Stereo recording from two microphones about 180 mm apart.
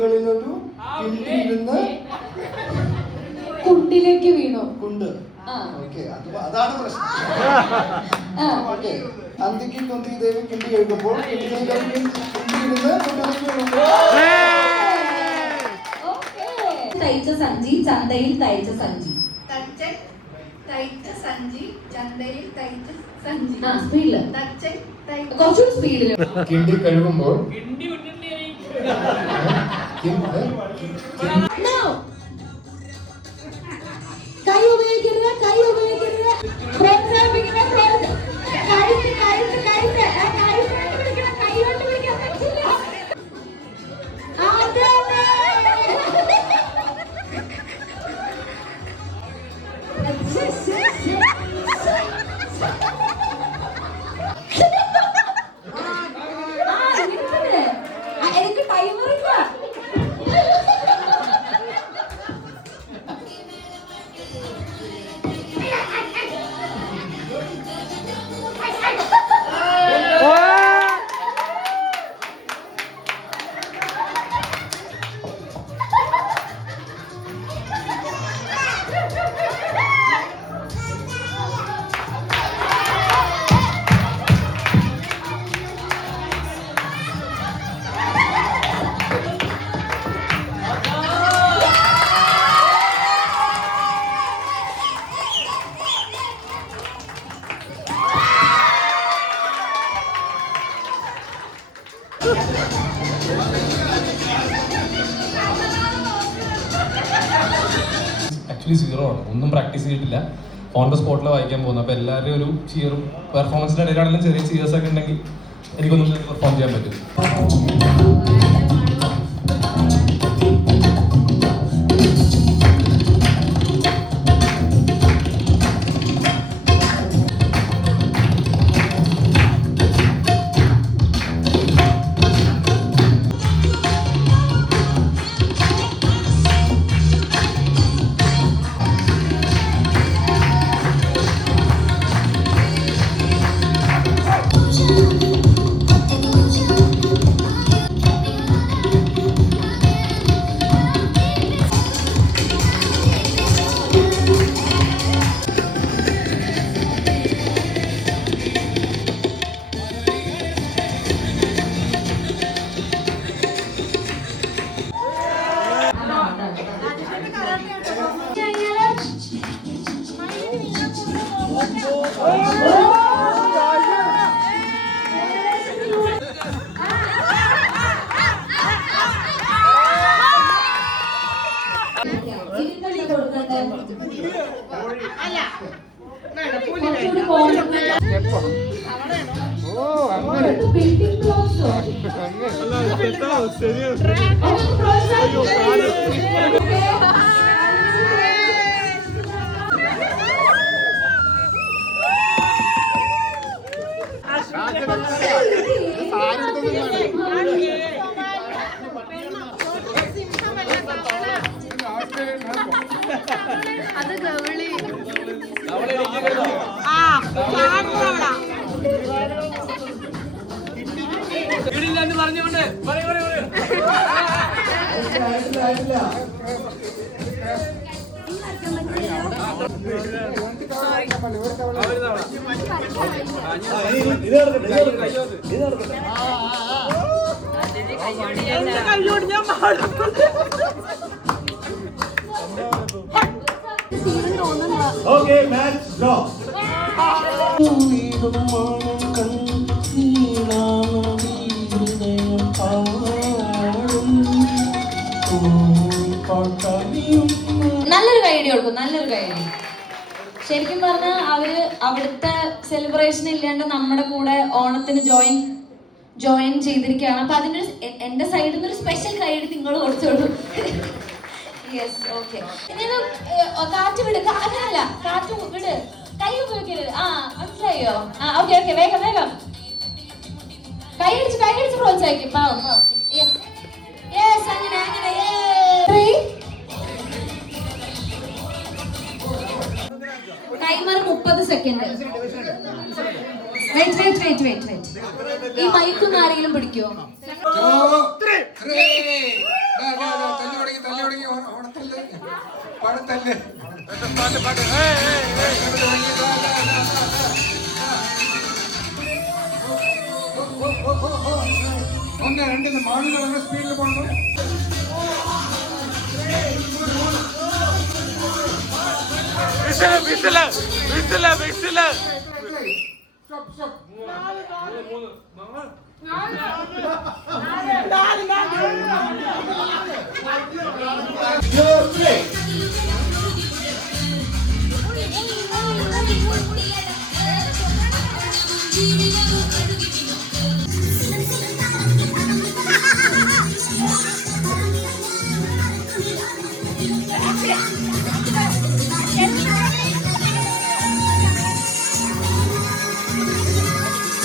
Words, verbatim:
കുണ്ടിലേക്ക് വീണു. കുണ്ട്. അതാണ് പ്രശ്നം. അന്തിക്ക് കുന്തി ദേവി കിണ്ടി എഴുതുമ്പോൾ തയ്ച്ച സഞ്ചി ചന്തയിൽ തയ്ച്ച സഞ്ചി. തച്ചൻ തയ്ച്ച സഞ്ചി ചന്തയിൽ തയ്ച്ച സഞ്ചി. ആ സ്പീഡില്. തച്ചൻ കുറച്ചുകൂടി സ്പീഡില്. കിണ്ടി കഴുകുമ്പോൾ കൈ ഉപയോഗിക്കരുത്, കൈ ഉപയോഗിക്കരുത്. പ്രോത്സാഹിപ്പിക്കുന്ന കഴുത്ത് കഴുത്ത് കഴുത്ത് കഴുത്തോട്ട് പിടിക്കണം, കൈയോട്ട് പിടിക്കാൻ പറ്റില്ല. എനിക്ക് ടൈമറില്ല. ആക്ച്വലി സീറോ ആണ്, ഒന്നും പ്രാക്ടീസ് ചെയ്തിട്ടില്ല. ഓൺ ദ സ്പോട്ടിൽ വായിക്കാൻ പോകുന്നത്. അപ്പോൾ എല്ലാവരുടെയും ഒരു ചിയറും പെർഫോമൻസിൻ്റെ ഇടയിലാണെങ്കിലും ചെറിയ ചിയേഴ്സ് ഒക്കെ ഉണ്ടെങ്കിൽ എനിക്കൊന്നും പെർഫോം ചെയ്യാൻ പറ്റും. അല്ല അത് ഗവളി ആ വീടില്ലെന്ന് പറഞ്ഞുകൊണ്ട് കയ്യോട് ഞാൻ പാടും Okay, match draw. നല്ലൊരു ഐഡിയ കൊടുക്കും, നല്ലൊരു ഐഡിയ. ശരിക്കും പറഞ്ഞാൽ അവര് അവിടുത്തെ സെലിബ്രേഷൻ ഇല്ലാണ്ട് നമ്മുടെ കൂടെ ഓണത്തിന് ജോയിൻ ജോയിൻ ചെയ്തിരിക്കുകയാണ്. അപ്പൊ അതിന്റെ എന്റെ സൈഡിൽ നിന്ന് ഒരു സ്പെഷ്യൽ കൈഡി നിങ്ങൾ കൊടുത്തോളൂ. Yes, okay. ഇനി കാറ്റ് വിട്, അതല്ല കാറ്റ് വിട്, കൈ ഉപയോഗിക്കരുത്. ആ മനസ്സിലായോ? ആ ഓക്കെ ഓക്കെ, വേഗം വേഗം കൈ അടിച്ച് കൈ അടിച്ച് പ്രോത്സാഹിക്കും. പാവം. യെസ്, അങ്ങനെ അങ്ങനെ. ടൈമർ മുപ്പത് second. Wait wait wait wait wait ഈ മൈക്കൊന്നും ആരെങ്കിലും പിടിക്കുമോ? ഒന്ന് രണ്ട് മാണുകളെ സ്പീഡിൽ പോകണം.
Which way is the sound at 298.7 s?
65° left (ahead or behind).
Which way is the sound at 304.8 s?
70° left (ahead or behind).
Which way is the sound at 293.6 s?
65° left (ahead or behind).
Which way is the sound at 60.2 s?
80° left.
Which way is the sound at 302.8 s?
70° left (ahead or behind).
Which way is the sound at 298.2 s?
45° left (ahead or behind).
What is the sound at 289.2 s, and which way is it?
Music, centre (ahead or behind).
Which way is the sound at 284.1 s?
Centre (ahead or behind).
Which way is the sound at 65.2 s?
Centre (ahead or behind).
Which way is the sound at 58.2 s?
85° left.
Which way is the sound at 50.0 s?
75° left (ahead or behind).